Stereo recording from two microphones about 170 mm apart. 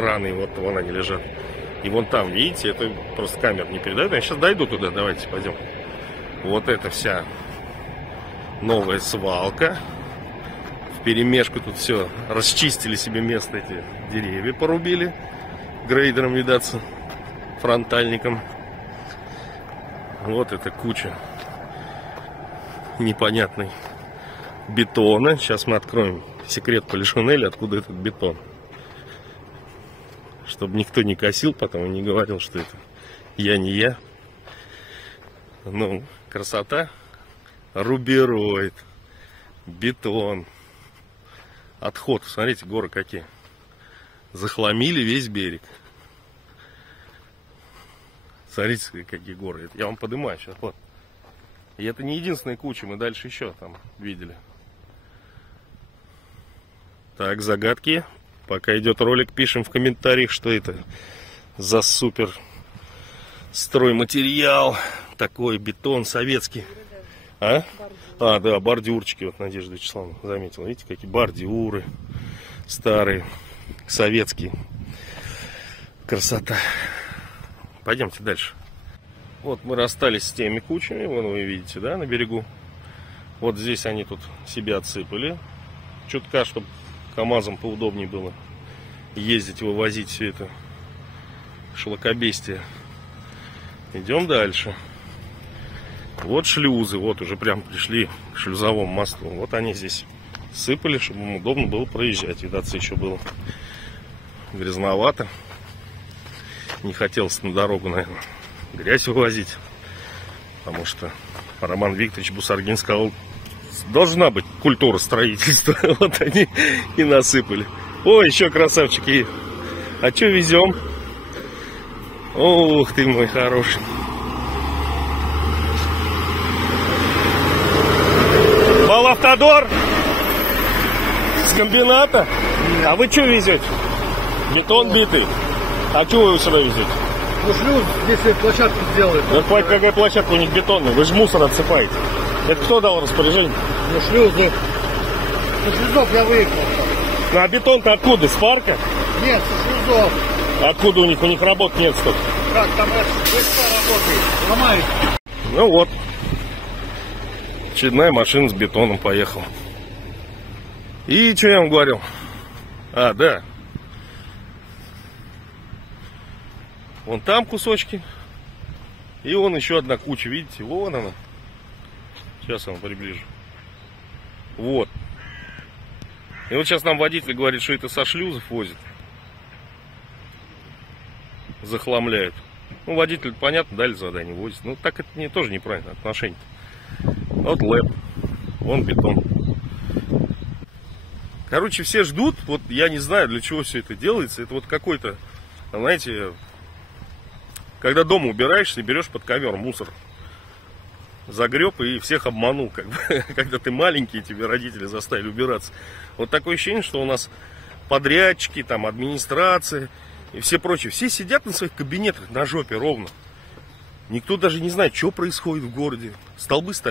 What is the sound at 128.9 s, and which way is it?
Speech, 5° right (ahead or behind).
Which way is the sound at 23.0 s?
Centre (ahead or behind).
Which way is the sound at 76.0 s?
10° left (ahead or behind).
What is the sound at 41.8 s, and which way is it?
Speech, centre (ahead or behind).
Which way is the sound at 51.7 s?
10° left (ahead or behind).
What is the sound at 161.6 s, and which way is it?
Speech, 5° right (ahead or behind).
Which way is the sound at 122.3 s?
5° right (ahead or behind).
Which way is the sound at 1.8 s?
Centre (ahead or behind).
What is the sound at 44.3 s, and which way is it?
Speech, centre (ahead or behind).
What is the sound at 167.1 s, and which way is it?
Speech, centre (ahead or behind).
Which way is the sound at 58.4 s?
15° left (ahead or behind).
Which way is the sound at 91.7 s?
Centre (ahead or behind).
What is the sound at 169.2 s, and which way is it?
Speech, 5° left (ahead or behind).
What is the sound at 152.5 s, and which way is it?
Speech, 20° right (ahead or behind).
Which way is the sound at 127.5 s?
10° right (ahead or behind).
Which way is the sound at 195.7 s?
Centre (ahead or behind).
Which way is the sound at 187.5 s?
Centre (ahead or behind).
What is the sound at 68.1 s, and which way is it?
Speech, 5° right (ahead or behind).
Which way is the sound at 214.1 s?
Centre (ahead or behind).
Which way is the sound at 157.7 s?
15° right (ahead or behind).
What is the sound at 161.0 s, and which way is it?
A man's voice, 20° right (ahead or behind).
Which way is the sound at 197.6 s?
5° right (ahead or behind).